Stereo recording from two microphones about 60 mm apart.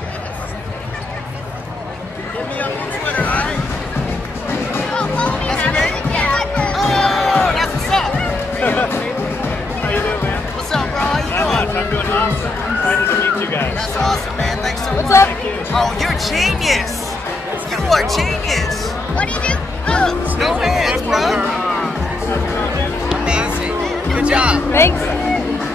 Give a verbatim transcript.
Hit me up on Twitter, alright? Oh, follow me. That's me? Yeah. Oh, that's what's up. How you doing, man? What's up, bro? How you doing? Not much. I'm doing awesome. Excited to meet you guys. That's awesome, man. Thanks so much. What's up? Thank you. Oh, you're genius. You are genius. What do you do? Oh, no hands, bro. Amazing. Good job. Thanks.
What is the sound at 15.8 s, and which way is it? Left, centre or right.
Music, centre.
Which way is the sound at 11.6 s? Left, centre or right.
Left.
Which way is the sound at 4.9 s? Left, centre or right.
Left.